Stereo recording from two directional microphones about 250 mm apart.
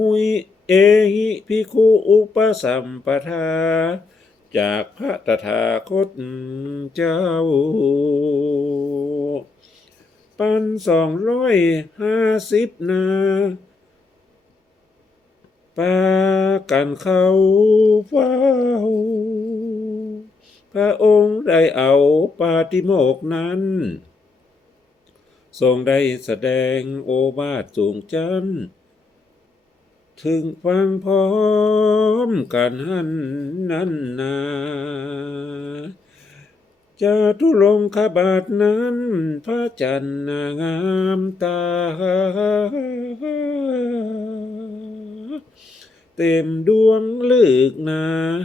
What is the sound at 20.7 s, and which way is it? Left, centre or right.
Mantra, centre.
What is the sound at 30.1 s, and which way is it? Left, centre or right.
Mantra, centre.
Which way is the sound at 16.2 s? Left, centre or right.
Centre.